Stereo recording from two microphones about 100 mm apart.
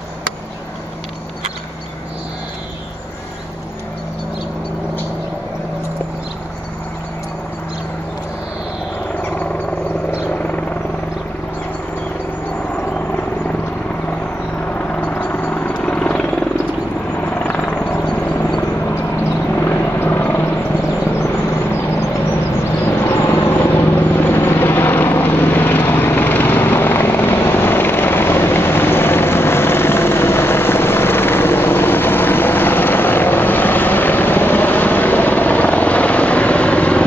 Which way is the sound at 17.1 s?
15° left (ahead or behind).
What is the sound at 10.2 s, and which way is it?
Helicopter, 15° left (ahead or behind).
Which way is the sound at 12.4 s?
15° left (ahead or behind).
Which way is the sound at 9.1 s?
15° left (ahead or behind).